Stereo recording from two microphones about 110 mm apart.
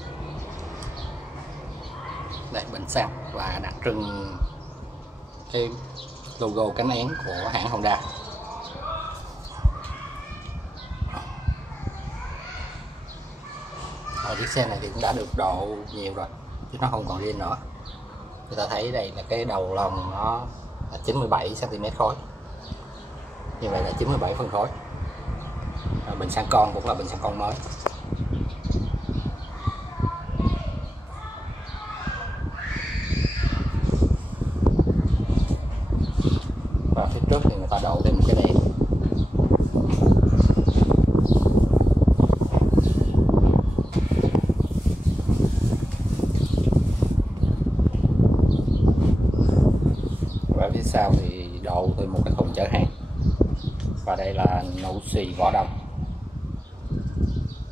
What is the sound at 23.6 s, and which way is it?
Speech, 25° right (ahead or behind).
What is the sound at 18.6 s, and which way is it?
Speech, 20° right (ahead or behind).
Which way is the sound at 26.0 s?
20° right (ahead or behind).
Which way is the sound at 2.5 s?
20° right (ahead or behind).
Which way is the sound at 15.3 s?
30° right (ahead or behind).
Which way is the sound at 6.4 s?
50° right (ahead or behind).